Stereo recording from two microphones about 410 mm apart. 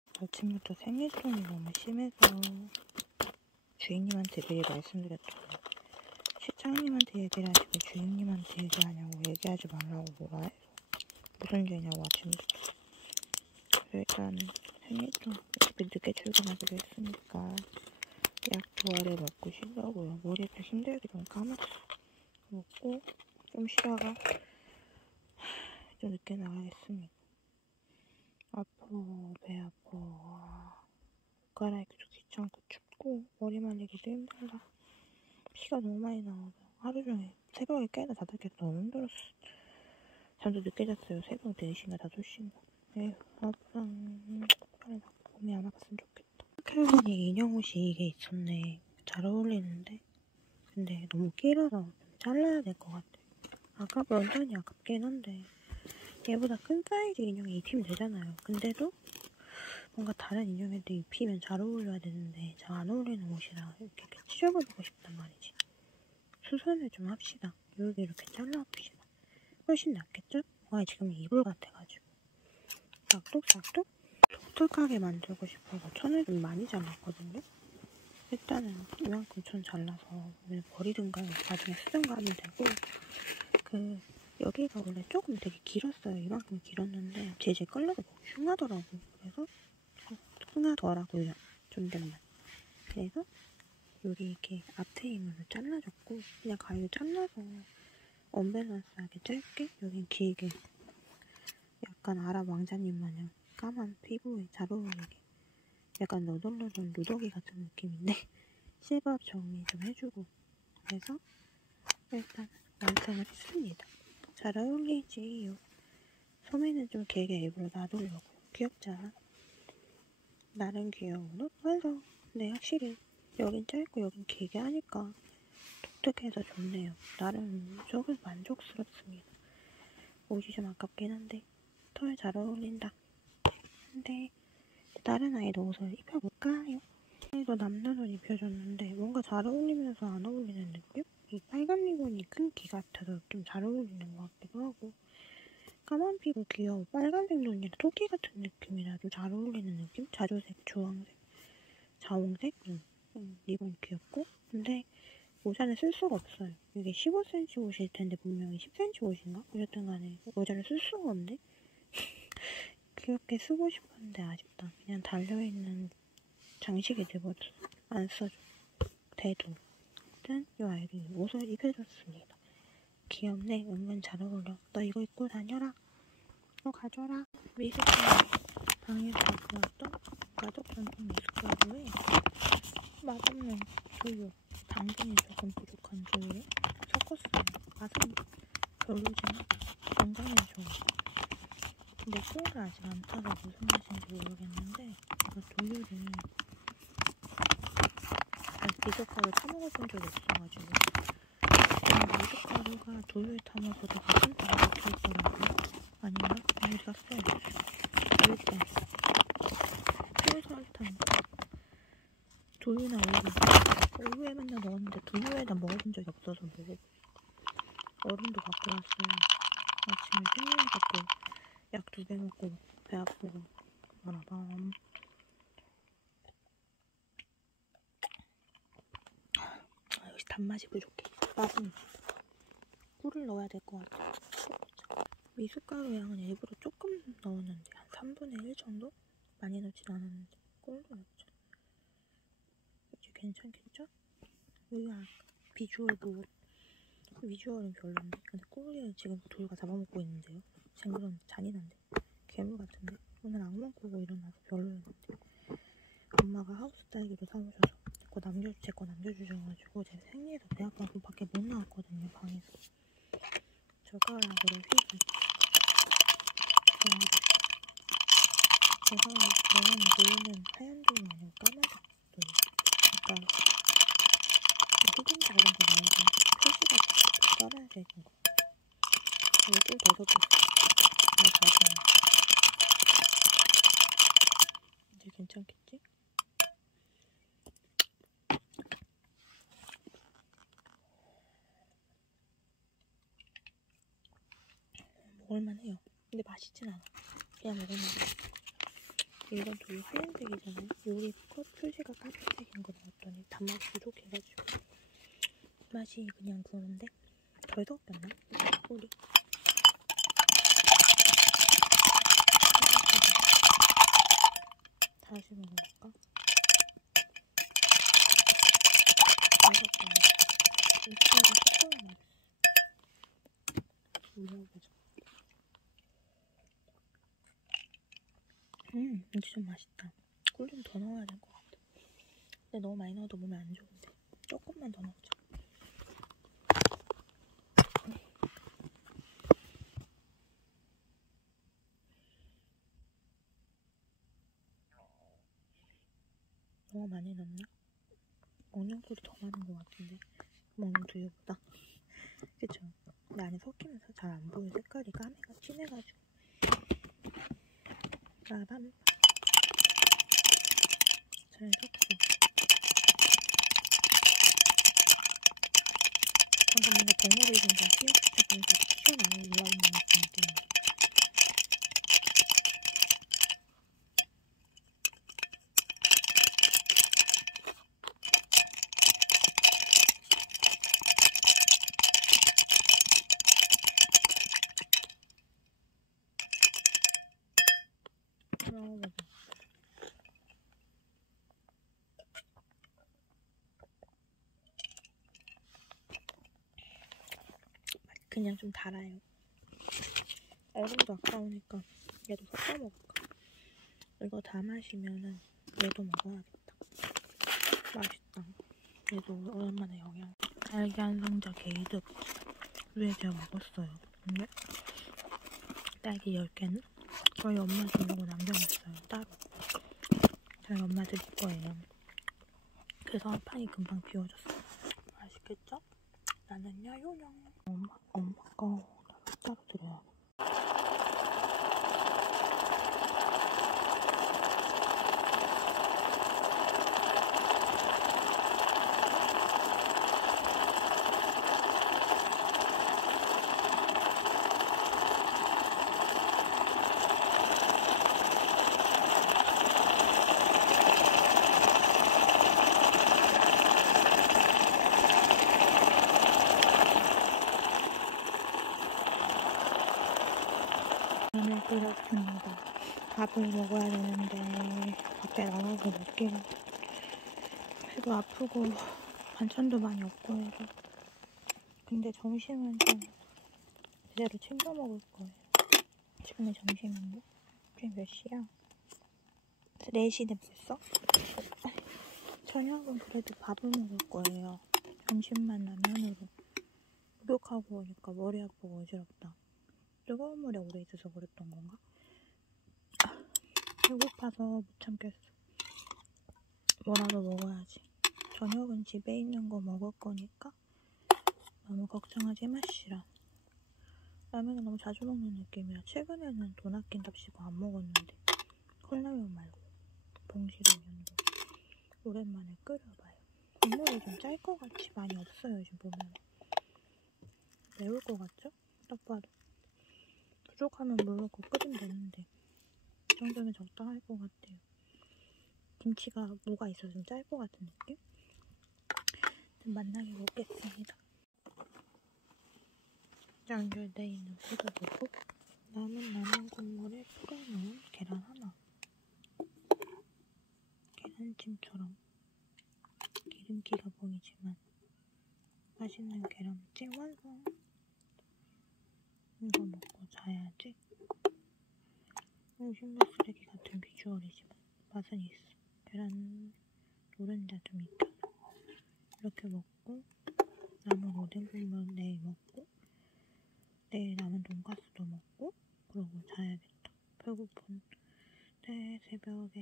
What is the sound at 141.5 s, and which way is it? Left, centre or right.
Speech, centre.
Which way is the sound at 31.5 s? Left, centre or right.
Centre.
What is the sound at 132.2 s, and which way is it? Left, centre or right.
Speech, centre.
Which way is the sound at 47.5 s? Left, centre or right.
Centre.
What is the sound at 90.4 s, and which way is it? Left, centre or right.
Speech, centre.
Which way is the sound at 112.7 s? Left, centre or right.
Centre.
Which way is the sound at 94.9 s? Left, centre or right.
Centre.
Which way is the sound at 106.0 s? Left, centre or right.
Centre.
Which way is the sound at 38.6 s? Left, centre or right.
Centre.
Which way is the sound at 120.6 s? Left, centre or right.
Centre.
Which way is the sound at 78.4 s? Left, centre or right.
Centre.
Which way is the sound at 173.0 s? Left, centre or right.
Centre.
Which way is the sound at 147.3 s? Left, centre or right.
Centre.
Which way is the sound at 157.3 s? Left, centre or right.
Centre.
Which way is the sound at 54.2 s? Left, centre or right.
Left.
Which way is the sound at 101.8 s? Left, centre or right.
Centre.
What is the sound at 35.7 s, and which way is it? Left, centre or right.
Speech, centre.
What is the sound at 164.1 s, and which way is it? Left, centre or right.
Speech, centre.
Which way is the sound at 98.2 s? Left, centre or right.
Centre.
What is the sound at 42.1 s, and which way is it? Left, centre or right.
Speech, centre.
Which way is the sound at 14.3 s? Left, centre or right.
Centre.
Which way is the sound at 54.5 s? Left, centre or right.
Centre.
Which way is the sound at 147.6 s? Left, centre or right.
Centre.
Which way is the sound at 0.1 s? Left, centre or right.
Centre.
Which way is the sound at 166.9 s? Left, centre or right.
Centre.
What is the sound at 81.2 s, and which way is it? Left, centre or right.
Speech, left.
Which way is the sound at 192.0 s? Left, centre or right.
Centre.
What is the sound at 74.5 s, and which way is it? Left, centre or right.
Speech, centre.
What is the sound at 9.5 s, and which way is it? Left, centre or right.
Speech, centre.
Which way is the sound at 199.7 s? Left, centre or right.
Centre.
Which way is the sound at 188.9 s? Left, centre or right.
Centre.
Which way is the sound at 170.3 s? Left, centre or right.
Centre.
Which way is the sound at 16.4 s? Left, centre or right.
Centre.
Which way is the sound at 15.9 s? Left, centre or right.
Centre.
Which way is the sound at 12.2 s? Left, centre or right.
Centre.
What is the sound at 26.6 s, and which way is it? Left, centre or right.
Speech, centre.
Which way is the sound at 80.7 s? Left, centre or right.
Centre.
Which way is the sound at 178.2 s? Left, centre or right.
Centre.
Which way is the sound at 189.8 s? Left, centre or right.
Centre.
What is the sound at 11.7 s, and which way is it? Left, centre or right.
Speech, centre.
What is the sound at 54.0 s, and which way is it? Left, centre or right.
Speech, centre.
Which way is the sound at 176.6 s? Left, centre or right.
Centre.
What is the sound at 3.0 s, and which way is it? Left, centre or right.
Shuffling cards, centre.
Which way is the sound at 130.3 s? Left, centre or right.
Centre.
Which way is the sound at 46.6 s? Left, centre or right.
Centre.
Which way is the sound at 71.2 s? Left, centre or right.
Centre.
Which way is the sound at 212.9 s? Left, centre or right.
Centre.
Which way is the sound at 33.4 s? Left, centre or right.
Centre.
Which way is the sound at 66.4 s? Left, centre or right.
Centre.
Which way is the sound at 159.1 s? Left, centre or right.
Centre.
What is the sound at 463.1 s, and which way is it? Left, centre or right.
Speech, centre.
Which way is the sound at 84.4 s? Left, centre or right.
Centre.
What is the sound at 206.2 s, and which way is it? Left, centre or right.
Crumpling, centre.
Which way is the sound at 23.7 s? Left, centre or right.
Left.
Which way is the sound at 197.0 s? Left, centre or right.
Centre.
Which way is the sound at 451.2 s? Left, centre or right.
Centre.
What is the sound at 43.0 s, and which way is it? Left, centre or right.
Speech, centre.